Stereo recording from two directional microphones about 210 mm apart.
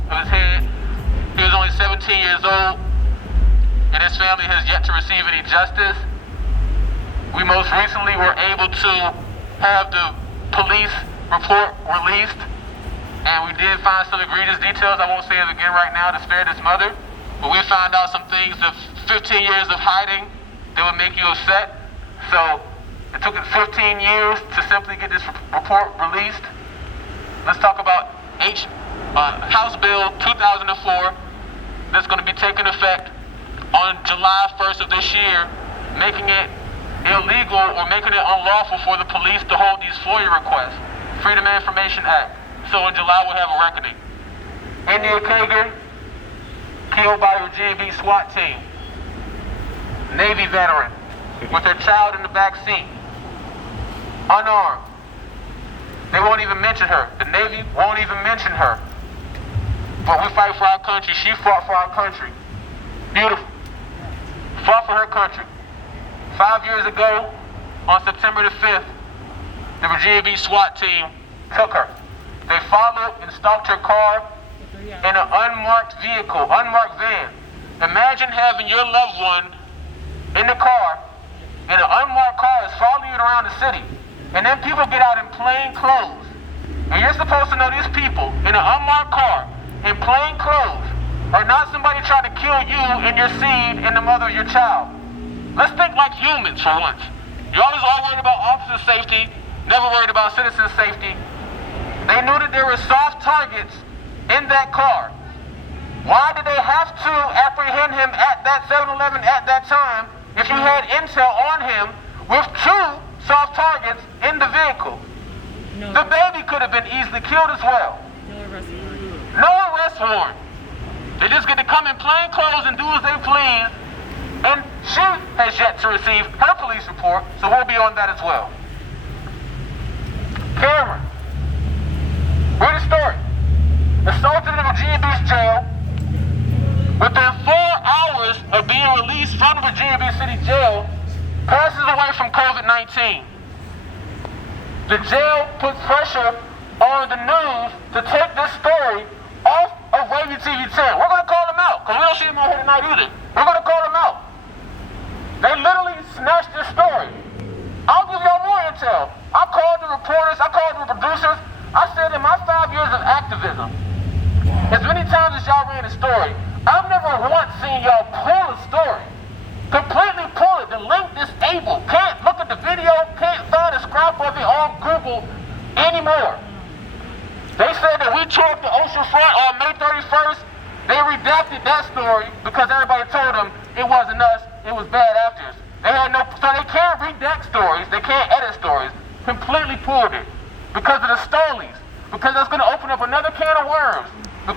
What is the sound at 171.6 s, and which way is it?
Snicker, 20° right (ahead or behind).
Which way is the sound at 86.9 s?
20° right (ahead or behind).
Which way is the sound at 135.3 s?
Centre (ahead or behind).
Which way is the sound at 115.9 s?
20° right (ahead or behind).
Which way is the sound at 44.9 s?
25° right (ahead or behind).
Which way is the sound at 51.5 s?
25° right (ahead or behind).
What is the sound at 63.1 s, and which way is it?
Speech, centre (ahead or behind).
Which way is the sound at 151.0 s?
20° right (ahead or behind).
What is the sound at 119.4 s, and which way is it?
A man's voice, 25° right (ahead or behind).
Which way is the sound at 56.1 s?
20° right (ahead or behind).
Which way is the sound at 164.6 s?
20° right (ahead or behind).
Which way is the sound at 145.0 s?
20° right (ahead or behind).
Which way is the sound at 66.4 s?
25° right (ahead or behind).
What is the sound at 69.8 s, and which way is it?
A man's voice, 20° right (ahead or behind).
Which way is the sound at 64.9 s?
25° right (ahead or behind).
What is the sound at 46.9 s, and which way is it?
A man's voice, 30° right (ahead or behind).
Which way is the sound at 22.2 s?
20° right (ahead or behind).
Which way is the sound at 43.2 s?
30° right (ahead or behind).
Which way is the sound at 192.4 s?
15° right (ahead or behind).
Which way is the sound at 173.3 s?
20° right (ahead or behind).